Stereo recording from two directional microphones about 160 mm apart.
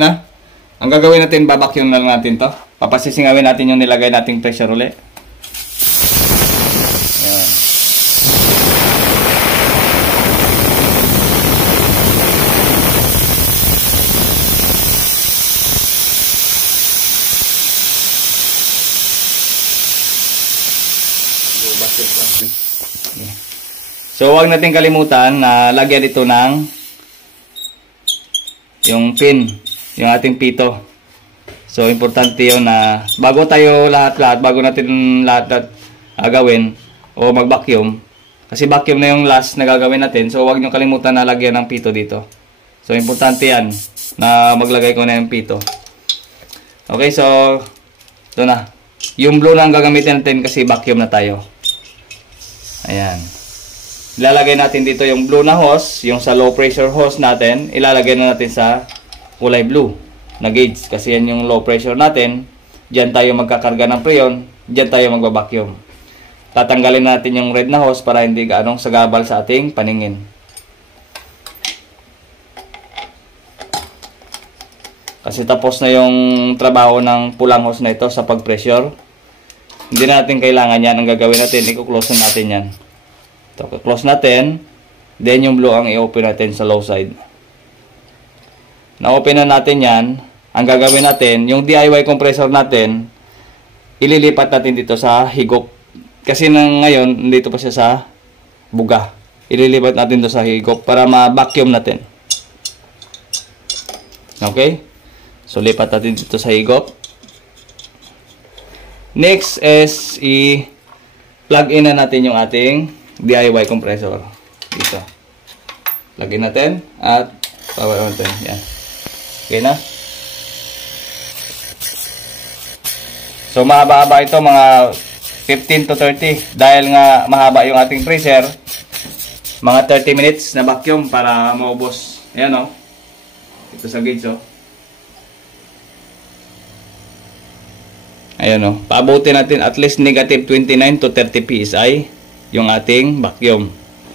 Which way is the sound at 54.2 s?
50° right (ahead or behind).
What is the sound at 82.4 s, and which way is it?
A man's voice, 45° right (ahead or behind).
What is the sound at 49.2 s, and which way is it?
A man's voice, 60° right (ahead or behind).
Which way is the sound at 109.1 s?
45° right (ahead or behind).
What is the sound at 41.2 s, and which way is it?
A man's voice, 60° right (ahead or behind).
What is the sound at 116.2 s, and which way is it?
Speech, 35° right (ahead or behind).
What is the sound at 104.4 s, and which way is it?
Speech, 45° right (ahead or behind).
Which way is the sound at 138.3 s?
45° right (ahead or behind).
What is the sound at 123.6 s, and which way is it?
A man's voice, 5° right (ahead or behind).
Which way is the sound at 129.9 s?
55° right (ahead or behind).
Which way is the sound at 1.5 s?
60° right (ahead or behind).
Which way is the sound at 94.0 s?
35° right (ahead or behind).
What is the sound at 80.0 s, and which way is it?
A man's voice, 45° right (ahead or behind).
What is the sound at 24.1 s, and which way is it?
A man's voice, 50° right (ahead or behind).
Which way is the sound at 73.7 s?
15° left (ahead or behind).